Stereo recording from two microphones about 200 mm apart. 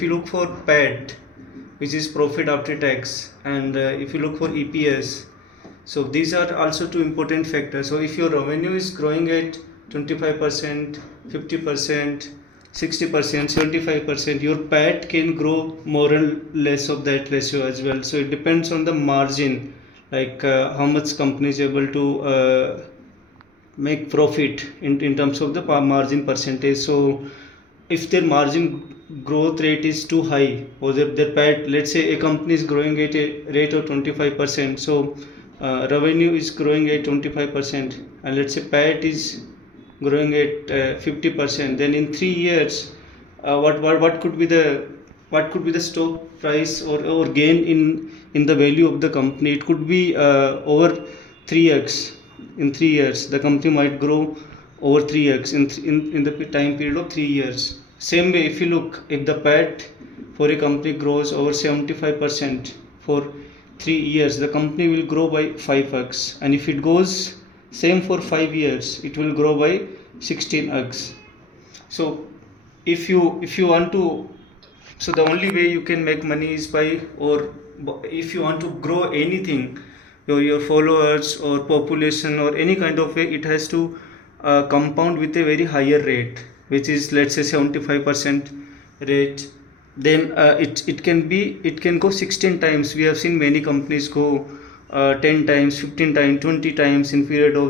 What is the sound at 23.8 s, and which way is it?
Speech, 60° left (ahead or behind).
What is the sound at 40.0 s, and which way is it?
Speech, 65° left (ahead or behind).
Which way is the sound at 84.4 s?
50° left (ahead or behind).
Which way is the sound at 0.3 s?
60° left (ahead or behind).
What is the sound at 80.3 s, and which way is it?
Speech, 55° left (ahead or behind).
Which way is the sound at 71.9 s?
65° left (ahead or behind).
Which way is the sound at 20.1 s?
60° left (ahead or behind).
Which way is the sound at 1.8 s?
60° left (ahead or behind).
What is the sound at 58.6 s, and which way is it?
A man's voice, 60° left (ahead or behind).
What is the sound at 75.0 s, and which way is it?
A man's voice, 45° left (ahead or behind).